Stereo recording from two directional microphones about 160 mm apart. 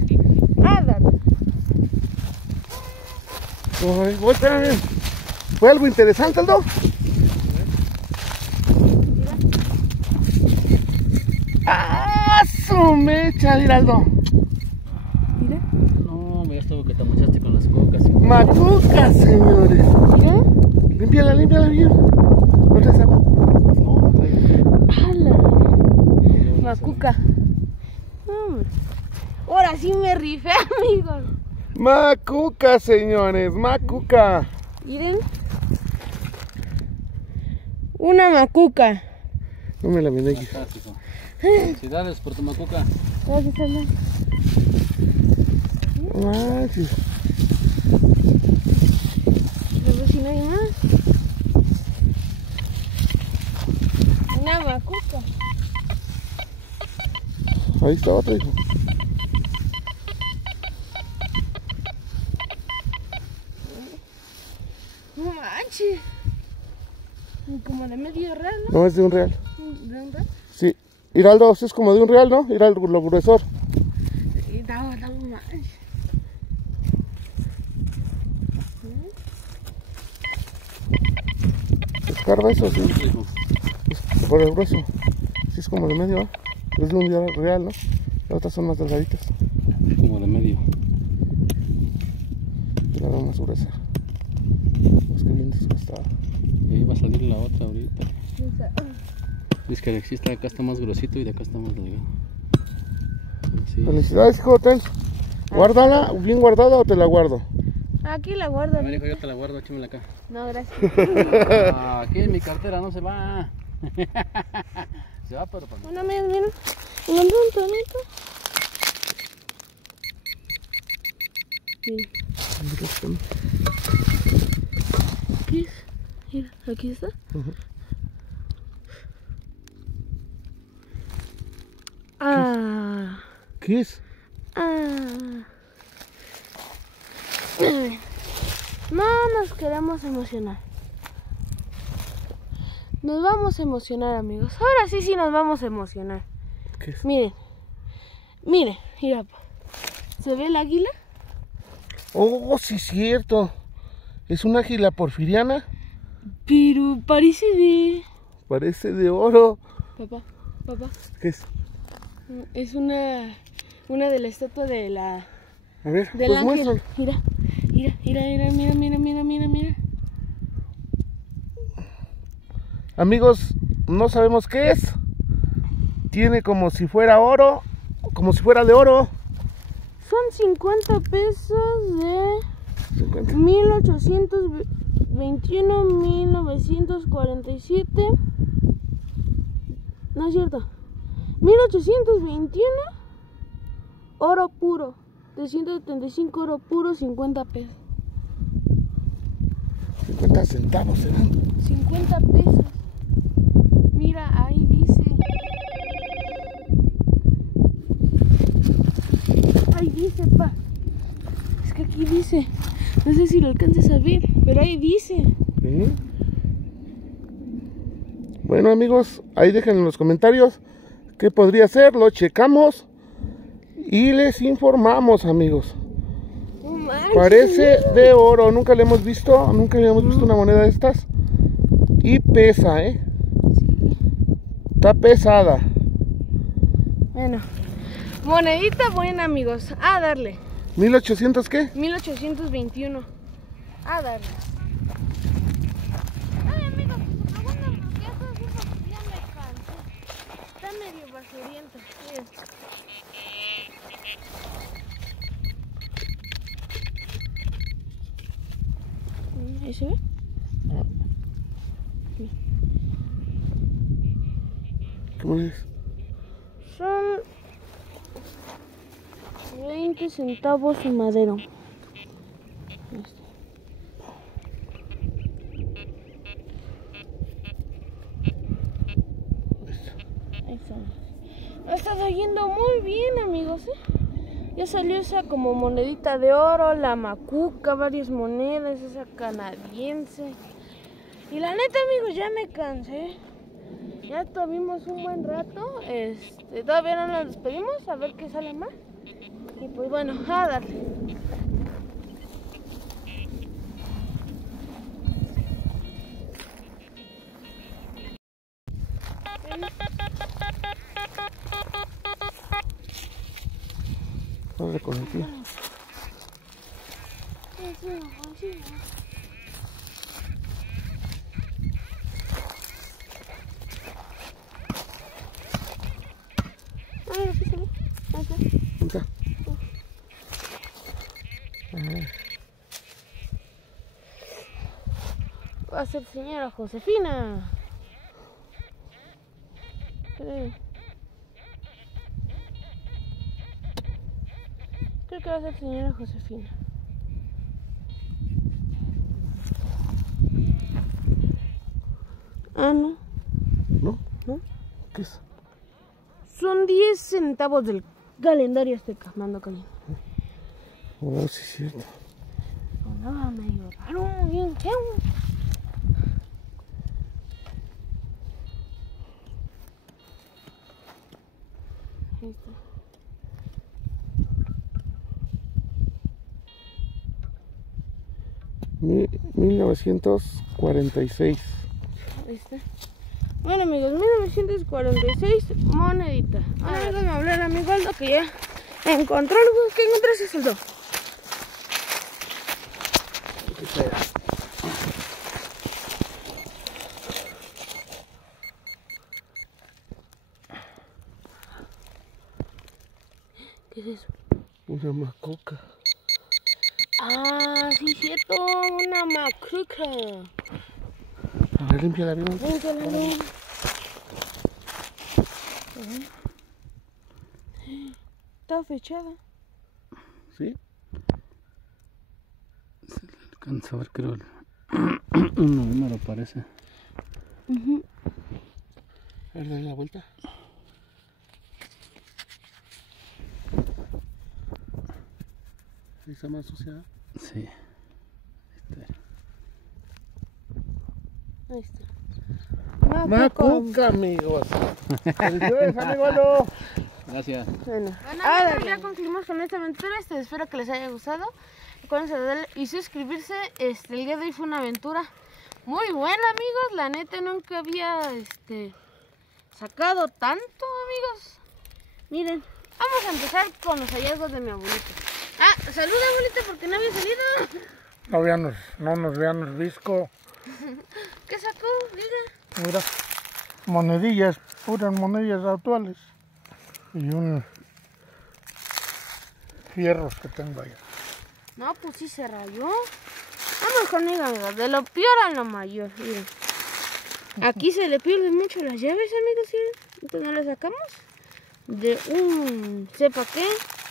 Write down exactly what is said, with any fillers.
Nada. Ay, voy, espérame. ¿Fue algo interesante, Aldo? ¡Ah, su mecha, mira, Aldo! Mira. No, mira esto que te mochaste con las cocas. ¡Macucas, señores! ¿Qué? Límpiala, límpiala bien. ¿No traes agua? No, no traigo. ¡Hala! Macuca. Ahora sí me rifé, amigos. Macuca, señores, macuca. Miren. Una macuca. No me la vendéis. Felicidades por tu macuca. Gracias, Ana. Ah, sí. Pero si no hay más. Una macuca. Ahí está otra, hijo. No manches. Como de medio real, ¿no? No, es de un real. ¿De un real? Sí. Hiraldo, es como de un real, ¿no? Hiraldo, lo gruesor. Sí, no, no manches. Escarba eso, sí. Es por el grueso. Sí, es como de medio, ¿eh? Es de un real, ¿no? Las otras son más delgaditas. Como de medio. Y la veo más gruesa. Es que bien desgastada. Y ahí va a salir la otra ahorita. Es que de aquí está, acá está más gruesito y de acá está más delgado. Así. Felicidades, hijo, ten. Guárdala, bien guardada o te la guardo. Aquí la guardo. A ver, hijo, yo te la guardo, échamela acá. No, gracias. Ah, aquí en mi cartera no se va. Se va, pero para mí. Bueno, mira, mira. Un tonito. Mira. ¿Qué es? Mira, aquí está. Uh-huh. Ah. ¿Qué es? Ah. No nos queremos emocionar. Nos vamos a emocionar, amigos. Ahora sí, sí nos vamos a emocionar. ¿Qué es? Miren. Miren, mira. ¿Se ve el águila? Oh, sí es cierto. Es una águila porfiriana. Pero parece de... Parece de oro. Papá, papá. ¿Qué es? Es una... Una de la estatua de la... A ver, del pues ángel. Mira, mira, mira, mira, mira, mira, mira, mira, mira. Amigos, no sabemos qué es. Tiene como si fuera oro. Como si fuera de oro. Son cincuenta pesos de... cincuenta. mil ochocientos veintiuno, mil novecientos cuarenta y siete. No es cierto. mil ochocientos veintiuno. Oro puro. trescientos setenta y cinco oro puro, cincuenta pesos. cincuenta centavos serán. cincuenta pesos. Mira, ahí dice. Ahí dice, pa. Es que aquí dice. No sé si lo alcances a ver, pero ahí dice. ¿Sí? Bueno, amigos, ahí dejen en los comentarios qué podría ser. Lo checamos y les informamos, amigos. Oh, parece de oro. Nunca le hemos visto, nunca habíamos visto una moneda de estas. Y pesa, ¿eh? Está pesada. Bueno, monedita buena, amigos. A darle. ¿mil ochocientos qué? mil ochocientos veintiuno. A darle. Ay, amigos, se preguntan por qué eso es eso, ya me cansé. Está medio basuriento. Miren, Ahí se ve. ¿Qué más es? Son veinte centavos su madero. Este. Ahí está. Ha estado yendo muy bien, amigos, ¿eh? Ya salió esa como monedita de oro, la macuca, varias monedas, esa canadiense. Y la neta, amigos, ya me cansé. Ya tuvimos un buen rato. Este, todavía no nos despedimos, a ver qué sale más. Y pues bueno, a darle. Vamos a conectar. Va a ser señora Josefina. Creo. Creo que va a ser señora Josefina. Ah, no. ¿No? ¿No? ¿Qué es? Son diez centavos del calendario azteca, mando caliente. Oh, sí es cierto. Sonaba medio raro, bien feo. Ahí está. mil novecientos cuarenta y seis. Ahí está. Bueno, amigos, mil novecientos cuarenta y seis monedita. Ahora déjame hablar a mi Waldo que ya encontró algo. ¿Qué encontraste, Saldo? ¿Qué será? ¿Qué es eso? Una macoca. Ah, sí, cierto, una macuca. A ver, límpiala bien. Límpiala bien. Está fechada. ¿Sí? Se le alcanza a ver, creo, un número parece. Uh-huh. A ver, dale la vuelta. ¿Está más asociada? Sí. Ahí está. Macuca, amigos. Felicidades, amigo. Gracias. Bueno, ah, ya concluimos con esta aventura. Este, espero que les haya gustado. Acuérdense de darle y suscribirse. Este, el día de hoy fue una aventura muy buena, amigos. La neta nunca había este sacado tanto, amigos. Miren, vamos a empezar con los hallazgos de mi abuelito. Ah, saluda, abuelita, porque no había salido. No, veanos, no nos vean visco. ¿Qué sacó? Diga. Mira, monedillas, puras monedillas actuales. Y un fierros que tengo allá. No, pues sí se rayó. Vamos conmigo, amigos, de lo peor a lo mayor. Miren. Aquí se le pierden mucho las llaves, amigos. ¿Sí? Entonces no las sacamos de un sepa qué.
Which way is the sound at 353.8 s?
20° left (ahead or behind).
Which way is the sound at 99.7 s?
55° left (ahead or behind).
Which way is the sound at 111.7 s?
80° left.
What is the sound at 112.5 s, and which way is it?
Speech, 60° left (ahead or behind).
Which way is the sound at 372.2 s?
10° left (ahead or behind).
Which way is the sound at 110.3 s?
20° right (ahead or behind).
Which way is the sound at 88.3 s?
25° left (ahead or behind).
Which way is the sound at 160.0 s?
40° left (ahead or behind).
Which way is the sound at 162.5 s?
40° left (ahead or behind).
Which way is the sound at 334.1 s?
10° left (ahead or behind).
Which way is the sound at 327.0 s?
10° left (ahead or behind).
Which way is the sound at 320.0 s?
25° left (ahead or behind).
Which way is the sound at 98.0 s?
40° right (ahead or behind).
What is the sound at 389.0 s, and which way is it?
Speech, 15° left (ahead or behind).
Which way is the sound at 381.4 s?
10° left (ahead or behind).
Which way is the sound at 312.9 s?
40° right (ahead or behind).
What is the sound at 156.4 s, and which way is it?
Speech, 40° left (ahead or behind).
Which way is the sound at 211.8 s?
10° left (ahead or behind).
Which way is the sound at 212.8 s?
65° left (ahead or behind).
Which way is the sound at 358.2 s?
Centre (ahead or behind).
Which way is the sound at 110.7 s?
5° left (ahead or behind).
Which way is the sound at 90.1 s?
45° left (ahead or behind).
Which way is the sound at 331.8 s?
10° right (ahead or behind).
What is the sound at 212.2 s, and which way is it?
A child's voice, 25° left (ahead or behind).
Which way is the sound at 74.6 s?
70° right (ahead or behind).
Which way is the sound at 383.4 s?
40° left (ahead or behind).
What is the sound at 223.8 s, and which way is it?
Speech, 15° left (ahead or behind).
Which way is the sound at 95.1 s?
30° left (ahead or behind).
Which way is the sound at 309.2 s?
5° right (ahead or behind).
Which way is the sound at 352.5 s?
50° left (ahead or behind).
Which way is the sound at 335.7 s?
15° left (ahead or behind).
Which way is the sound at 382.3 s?
90° left.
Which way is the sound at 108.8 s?
90° left.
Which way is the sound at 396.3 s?
45° right (ahead or behind).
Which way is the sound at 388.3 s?
5° right (ahead or behind).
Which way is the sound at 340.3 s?
40° right (ahead or behind).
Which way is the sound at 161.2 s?
15° left (ahead or behind).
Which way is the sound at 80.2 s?
65° right (ahead or behind).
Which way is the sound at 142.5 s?
30° left (ahead or behind).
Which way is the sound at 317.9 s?
5° left (ahead or behind).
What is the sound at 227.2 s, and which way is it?
Speech, 10° left (ahead or behind).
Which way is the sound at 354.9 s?
20° left (ahead or behind).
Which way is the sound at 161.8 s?
30° left (ahead or behind).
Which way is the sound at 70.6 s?
25° left (ahead or behind).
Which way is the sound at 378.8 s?
15° left (ahead or behind).